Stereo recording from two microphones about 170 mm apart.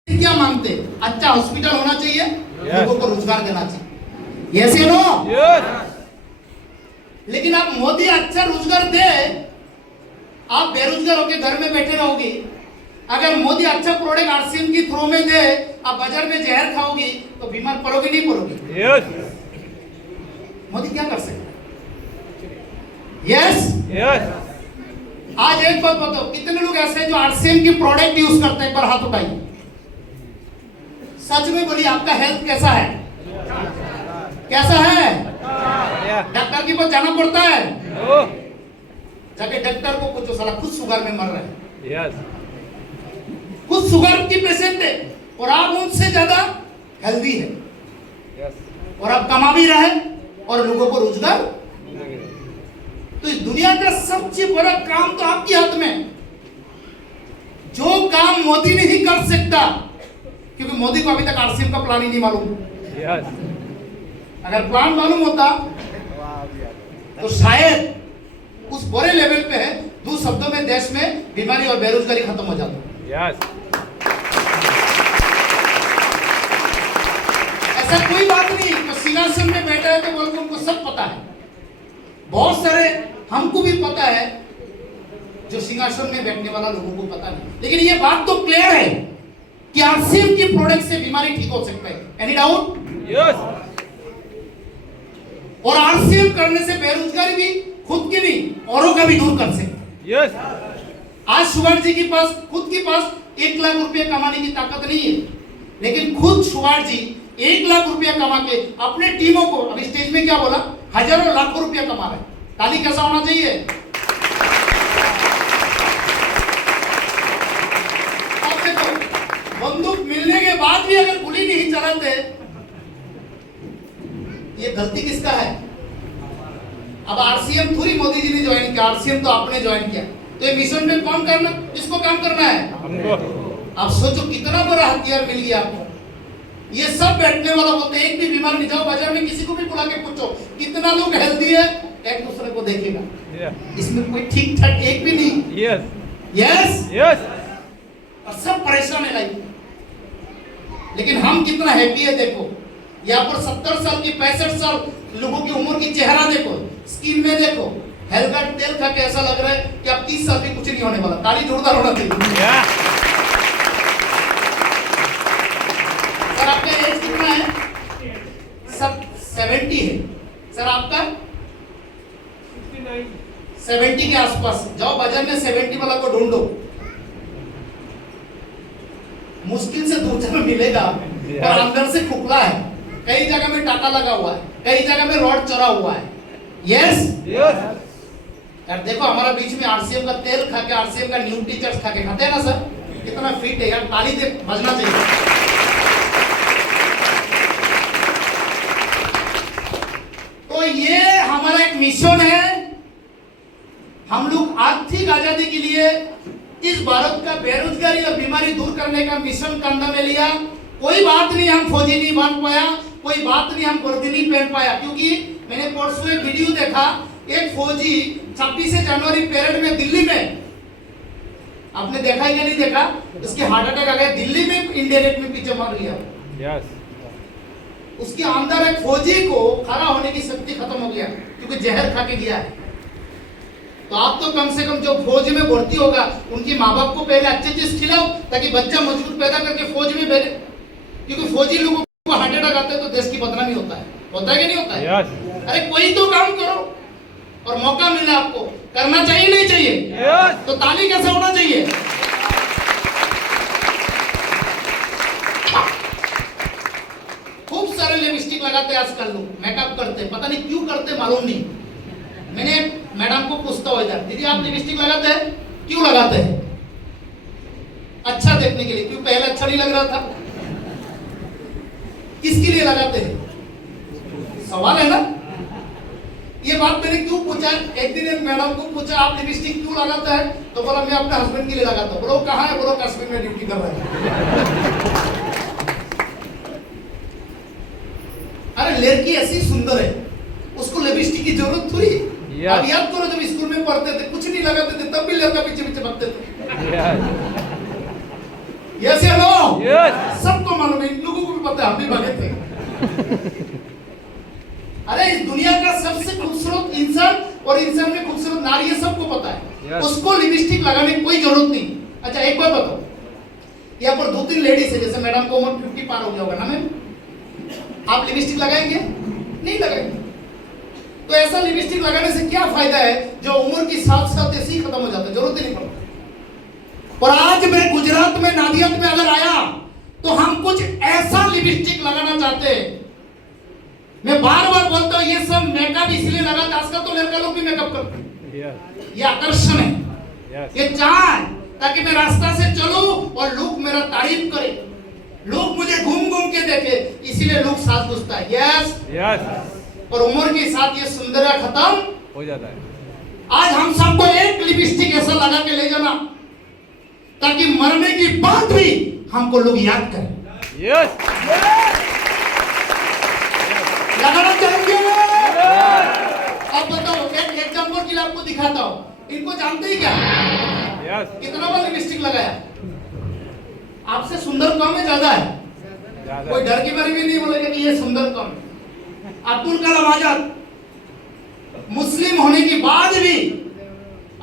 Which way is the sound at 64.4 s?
15° left (ahead or behind).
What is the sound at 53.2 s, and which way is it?
Speech, 15° left (ahead or behind).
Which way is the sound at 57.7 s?
15° left (ahead or behind).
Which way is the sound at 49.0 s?
15° left (ahead or behind).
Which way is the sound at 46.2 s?
15° left (ahead or behind).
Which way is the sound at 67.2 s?
10° left (ahead or behind).